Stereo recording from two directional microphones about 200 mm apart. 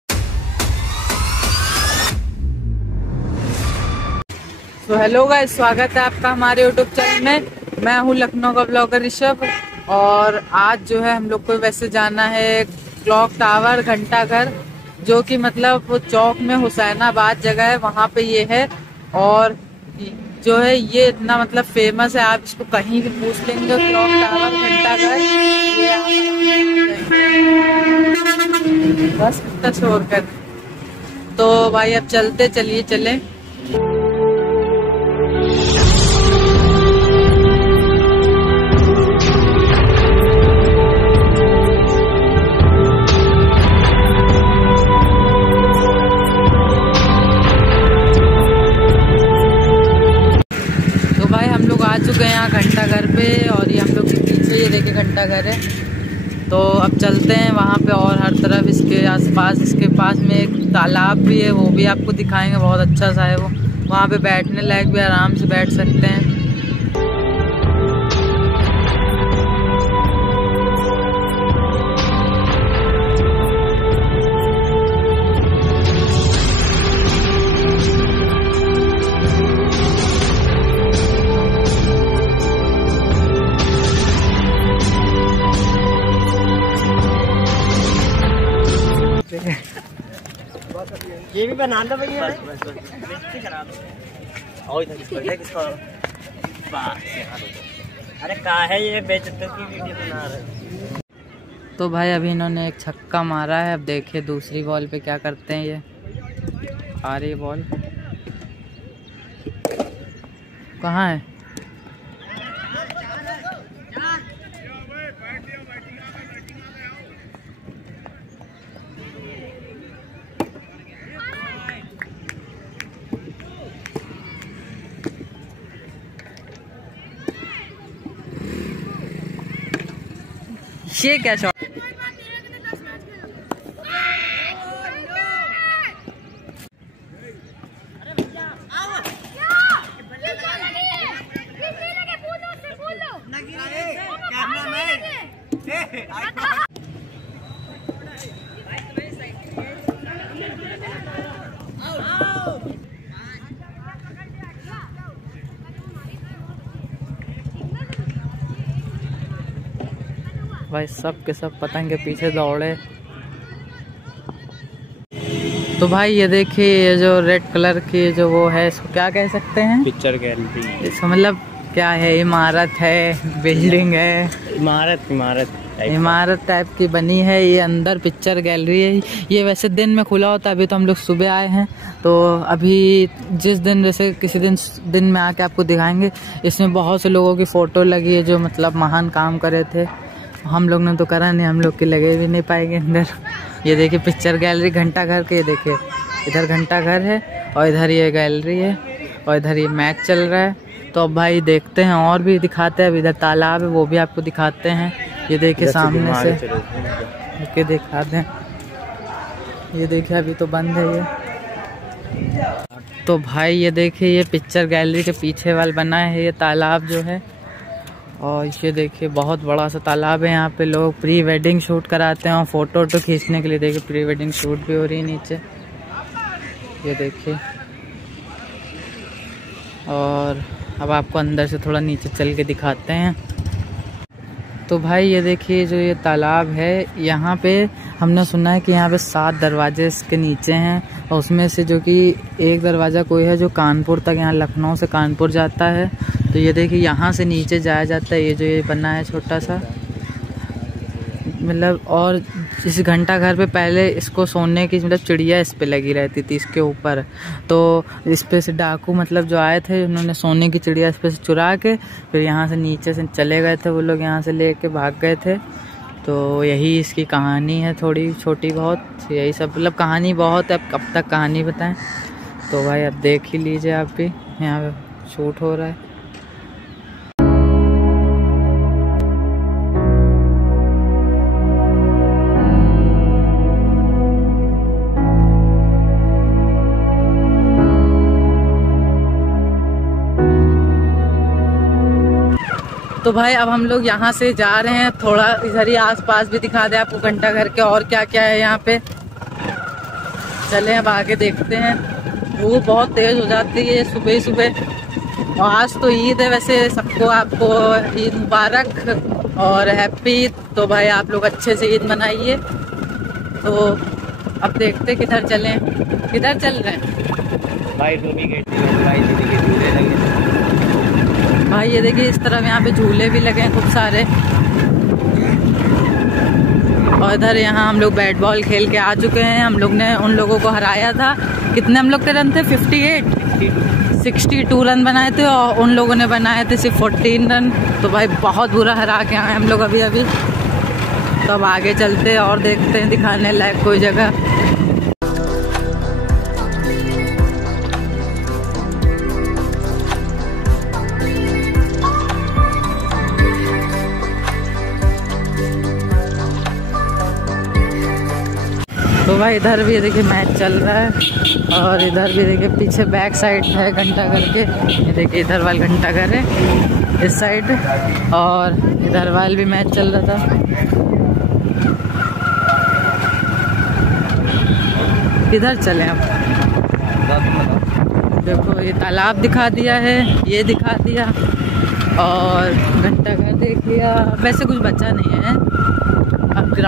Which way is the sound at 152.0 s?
25° left (ahead or behind).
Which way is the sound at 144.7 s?
Centre (ahead or behind).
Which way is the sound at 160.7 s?
10° right (ahead or behind).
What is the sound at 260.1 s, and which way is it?
Speech, 25° right (ahead or behind).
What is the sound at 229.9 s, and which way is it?
Speech, 5° right (ahead or behind).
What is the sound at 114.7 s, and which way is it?
Vehicle, 55° right (ahead or behind).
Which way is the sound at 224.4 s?
10° left (ahead or behind).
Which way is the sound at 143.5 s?
20° right (ahead or behind).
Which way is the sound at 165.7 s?
Centre (ahead or behind).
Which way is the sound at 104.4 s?
20° right (ahead or behind).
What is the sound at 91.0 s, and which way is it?
Speech, 25° right (ahead or behind).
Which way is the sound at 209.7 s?
20° right (ahead or behind).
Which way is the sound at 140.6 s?
20° right (ahead or behind).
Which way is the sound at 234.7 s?
5° right (ahead or behind).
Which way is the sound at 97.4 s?
55° left (ahead or behind).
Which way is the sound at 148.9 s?
50° left (ahead or behind).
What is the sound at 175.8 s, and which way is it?
Speech, 10° right (ahead or behind).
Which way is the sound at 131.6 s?
55° right (ahead or behind).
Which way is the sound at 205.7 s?
15° right (ahead or behind).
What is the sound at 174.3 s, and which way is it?
Speech, 55° left (ahead or behind).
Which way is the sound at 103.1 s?
5° right (ahead or behind).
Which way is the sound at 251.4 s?
10° right (ahead or behind).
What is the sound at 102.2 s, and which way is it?
Speech, 15° right (ahead or behind).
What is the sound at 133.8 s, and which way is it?
Sheep, 50° right (ahead or behind).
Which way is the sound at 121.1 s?
60° right (ahead or behind).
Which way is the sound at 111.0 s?
5° right (ahead or behind).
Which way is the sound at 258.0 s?
15° right (ahead or behind).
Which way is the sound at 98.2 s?
10° right (ahead or behind).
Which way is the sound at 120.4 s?
5° left (ahead or behind).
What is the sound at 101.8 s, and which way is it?
Speech, centre (ahead or behind).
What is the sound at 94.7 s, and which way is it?
Speech, 5° left (ahead or behind).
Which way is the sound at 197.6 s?
5° left (ahead or behind).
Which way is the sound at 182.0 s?
10° right (ahead or behind).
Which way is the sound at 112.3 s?
45° left (ahead or behind).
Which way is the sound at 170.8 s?
5° right (ahead or behind).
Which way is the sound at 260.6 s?
10° right (ahead or behind).